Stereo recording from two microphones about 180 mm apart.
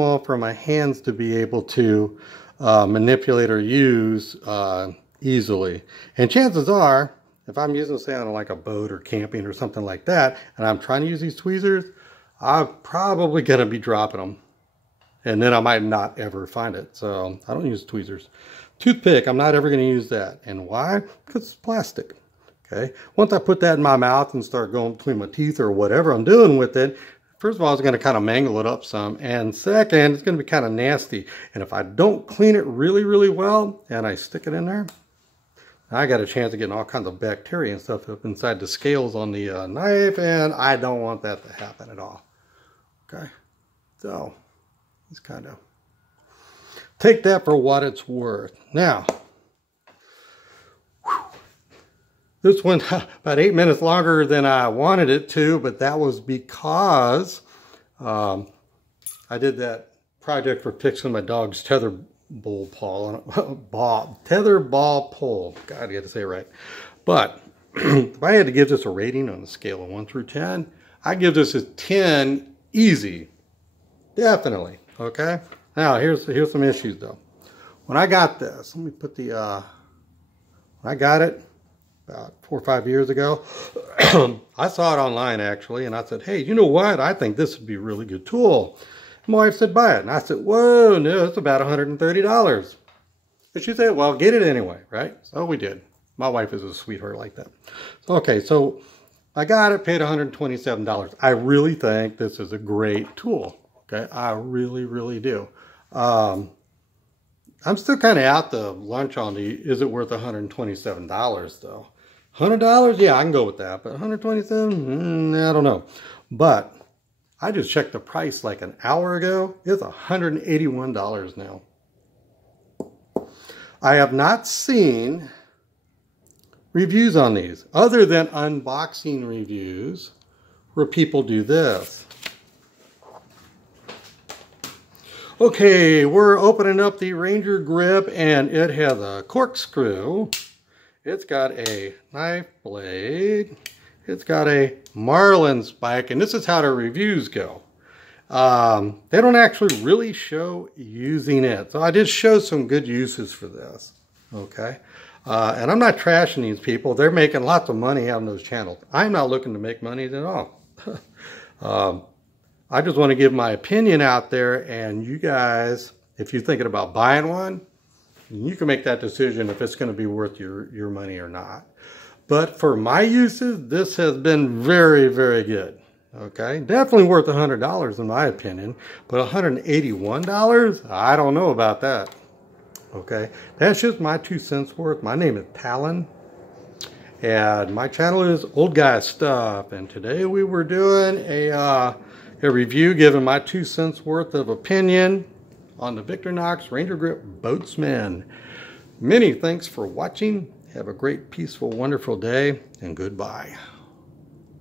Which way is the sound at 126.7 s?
20° right (ahead or behind).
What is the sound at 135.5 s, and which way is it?
Speech, 10° right (ahead or behind).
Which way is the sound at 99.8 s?
Centre (ahead or behind).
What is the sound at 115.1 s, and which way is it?
Speech, 15° right (ahead or behind).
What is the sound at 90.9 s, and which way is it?
A man's voice, 10° right (ahead or behind).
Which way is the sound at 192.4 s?
5° left (ahead or behind).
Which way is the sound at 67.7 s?
15° right (ahead or behind).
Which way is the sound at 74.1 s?
20° left (ahead or behind).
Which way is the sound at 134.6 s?
40° left (ahead or behind).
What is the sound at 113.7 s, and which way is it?
Speech, 10° right (ahead or behind).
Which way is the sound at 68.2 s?
15° right (ahead or behind).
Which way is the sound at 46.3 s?
20° right (ahead or behind).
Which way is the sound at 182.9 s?
15° right (ahead or behind).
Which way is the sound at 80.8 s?
15° right (ahead or behind).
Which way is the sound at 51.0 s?
5° left (ahead or behind).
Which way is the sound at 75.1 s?
Centre (ahead or behind).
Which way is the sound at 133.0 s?
5° left (ahead or behind).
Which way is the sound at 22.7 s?
15° right (ahead or behind).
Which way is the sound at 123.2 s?
25° right (ahead or behind).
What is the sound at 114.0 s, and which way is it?
Speech, 10° left (ahead or behind).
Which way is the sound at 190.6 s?
15° right (ahead or behind).